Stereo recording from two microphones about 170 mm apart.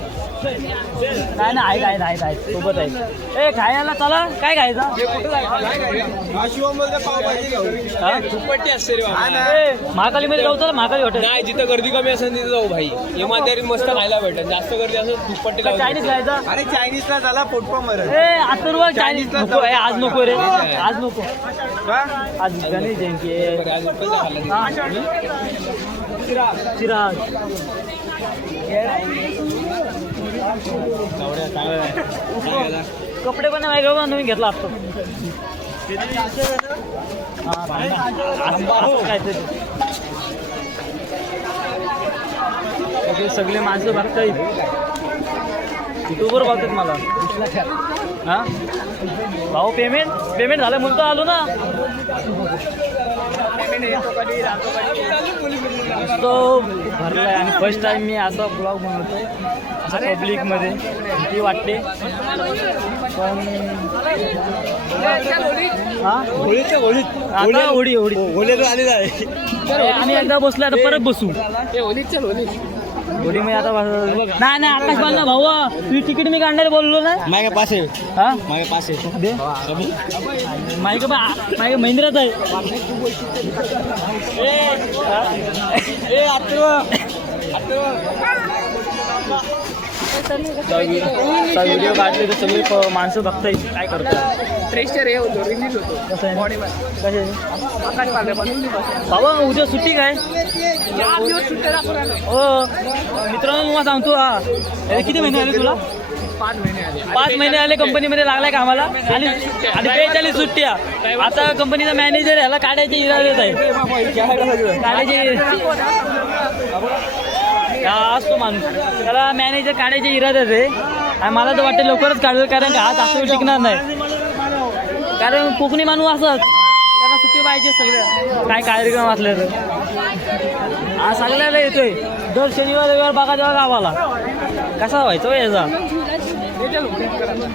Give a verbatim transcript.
काय ना आहेत आहेत आहेत आहेत सोबत आहेत. ए खायला चला काय खायचं महाकाली मध्ये जाऊ. चला महाकाली हॉटेल नाही, जिथं गर्दी कमी असेल तिथे जाऊ भाई. इमानदारी मस्त खायला भेटेल. जास्त गर्दी असेल दुप्पट्टी चायनीज खायचा. अरे चायनीज ला झाला पोटपा मर. ए आता चायनीज नको आज नको रे आज नको आज गणेश जयंती चिराग कपडे पण वेगळं नवीन घेतला असतो. काय सगळे माणसं बघता येईल युट्यूबवर बघतात मला. हा भाऊ पेमेंट पेमेंट झालं म्हणतो आलो ना. तो भरलाय आणि फर्स्ट टाइम मी असा ब्लॉग बनवतोय असं पब्लिकमध्ये भीती वाटते. पण हां होळीच्या होळीत आता होळी होळी होळीला आलेला आहे आणि एकदा बसलो आता परत बसू. होळीच्या होळीत होळी मी आता नाही नाही आकाश बोलला भाऊ तुझी तिकीट मी काढणार बोललो ना. माझ्या पास आहे. हा माझ्या पास आहे दे माझ्या माझ्या महिंद्राच आहे. व्हिडिओ काढले तर सगळी माणसं बघताय काय करतो. ट्रेशर हे होतो रिलीज होतो कसं आहे बाबा उद्या सुट्टी काय हो मित्रांनो. मला सांगतो हा किती महिने आले तुला. पाच महिने आले पाच महिने आले कंपनीमध्ये लागलाय कामाला आणि आणि बेचाळीस सुट्ट्या. आता कंपनीचा मॅनेजर याला काढायचे इरादेत आहे काढायचे असतो माणूस त्याला मॅनेजर काढायचे इरादेत आहे. आणि मला तर वाटतं लवकरच काढेल कारण हात असं टिकणार नाही. कारण कोकणी माणूस असंच त्यांना सुट्टी पाहिजे सगळं काय कार्यक्रम असले तर. हा सगळ्याला येतोय दर शनिवार रविवार बघा जेव्हा गावाला कसा व्हायचं याचा.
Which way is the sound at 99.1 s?
15° left (ahead or behind).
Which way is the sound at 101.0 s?
20° right (ahead or behind).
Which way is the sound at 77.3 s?
50° left (ahead or behind).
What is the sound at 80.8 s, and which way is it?
A man's voice, 20° left (ahead or behind).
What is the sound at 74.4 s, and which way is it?
A man's voice, 25° left (ahead or behind).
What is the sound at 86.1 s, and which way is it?
A man's voice, 40° left (ahead or behind).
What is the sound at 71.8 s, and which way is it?
A man's voice, 25° left (ahead or behind).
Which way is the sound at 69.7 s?
20° left (ahead or behind).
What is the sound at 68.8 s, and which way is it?
Speech, 65° left (ahead or behind).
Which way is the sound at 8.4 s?
30° left (ahead or behind).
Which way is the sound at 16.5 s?
15° right (ahead or behind).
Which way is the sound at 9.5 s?
5° left (ahead or behind).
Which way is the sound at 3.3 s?
15° left (ahead or behind).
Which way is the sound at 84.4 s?
40° left (ahead or behind).